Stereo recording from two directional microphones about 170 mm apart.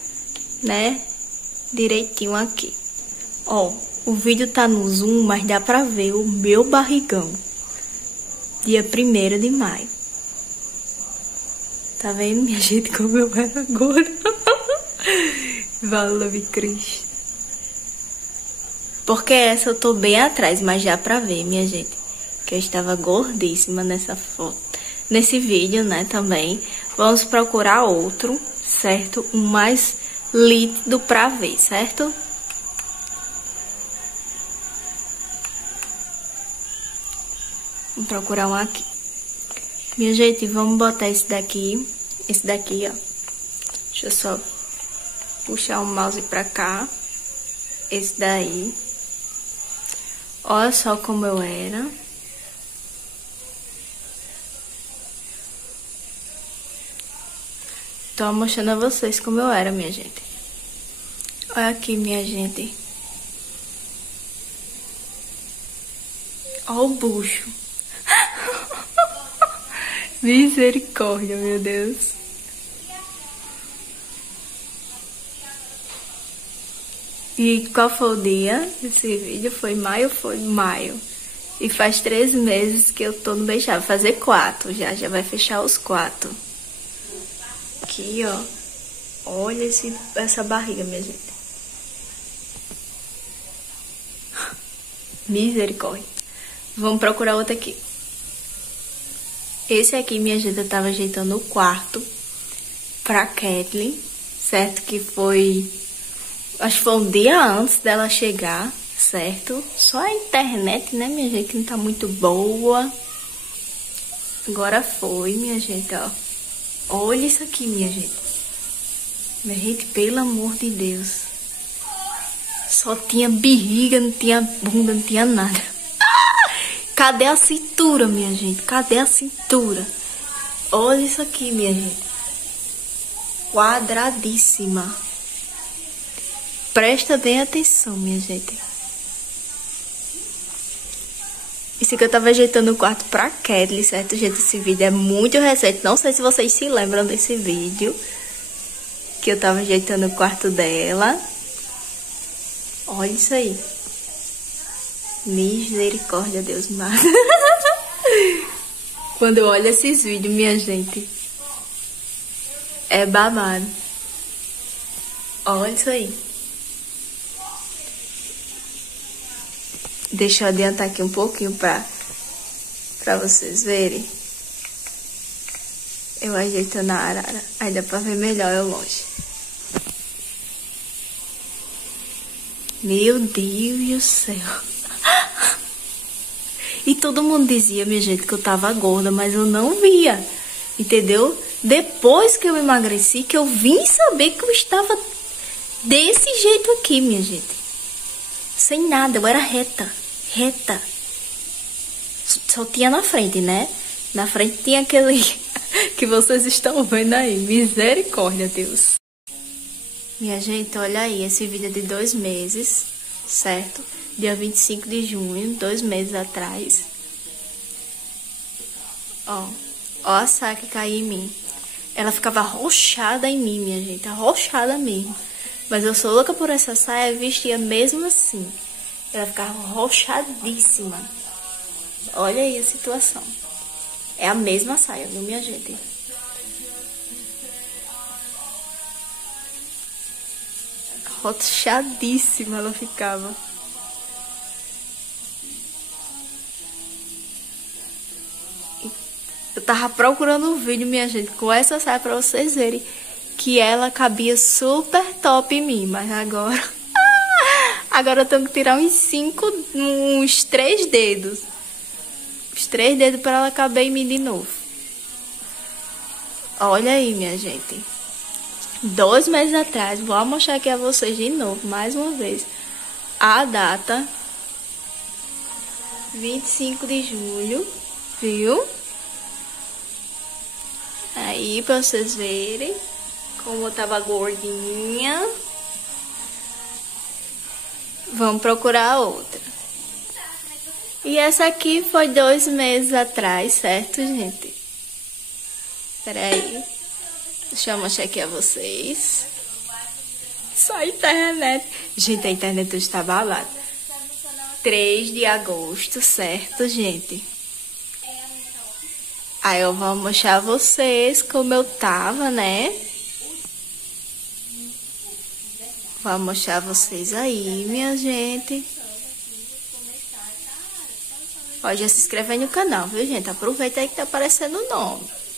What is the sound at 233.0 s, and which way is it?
Speech, 25° right (ahead or behind).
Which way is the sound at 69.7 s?
5° left (ahead or behind).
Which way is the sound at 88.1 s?
5° left (ahead or behind).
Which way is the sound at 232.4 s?
10° right (ahead or behind).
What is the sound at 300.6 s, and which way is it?
A woman's voice, 5° right (ahead or behind).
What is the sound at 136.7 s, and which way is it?
Speech, 5° left (ahead or behind).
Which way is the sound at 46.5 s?
Centre (ahead or behind).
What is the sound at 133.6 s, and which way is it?
Speech, centre (ahead or behind).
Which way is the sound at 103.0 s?
Centre (ahead or behind).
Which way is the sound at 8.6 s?
5° right (ahead or behind).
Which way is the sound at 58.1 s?
5° right (ahead or behind).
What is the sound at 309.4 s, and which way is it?
Speech, centre (ahead or behind).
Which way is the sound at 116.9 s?
Centre (ahead or behind).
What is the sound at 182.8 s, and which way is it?
Speech, centre (ahead or behind).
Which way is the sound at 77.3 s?
10° left (ahead or behind).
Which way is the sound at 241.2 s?
5° right (ahead or behind).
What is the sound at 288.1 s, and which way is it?
A woman's voice, centre (ahead or behind).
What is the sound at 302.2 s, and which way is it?
A woman's voice, 5° right (ahead or behind).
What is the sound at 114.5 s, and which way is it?
Speech, 5° right (ahead or behind).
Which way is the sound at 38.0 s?
5° right (ahead or behind).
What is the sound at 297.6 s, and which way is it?
A woman's voice, centre (ahead or behind).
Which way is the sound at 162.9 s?
5° left (ahead or behind).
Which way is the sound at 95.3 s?
5° left (ahead or behind).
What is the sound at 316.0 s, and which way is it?
Speech, 5° right (ahead or behind).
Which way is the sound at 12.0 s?
5° right (ahead or behind).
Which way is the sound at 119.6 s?
Centre (ahead or behind).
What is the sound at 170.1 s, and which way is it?
Speech, 5° left (ahead or behind).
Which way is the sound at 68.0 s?
Centre (ahead or behind).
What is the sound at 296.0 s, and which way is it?
A woman's voice, 5° right (ahead or behind).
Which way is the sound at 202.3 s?
Centre (ahead or behind).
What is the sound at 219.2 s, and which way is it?
A woman's voice, 10° right (ahead or behind).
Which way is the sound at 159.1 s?
30° right (ahead or behind).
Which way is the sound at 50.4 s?
Centre (ahead or behind).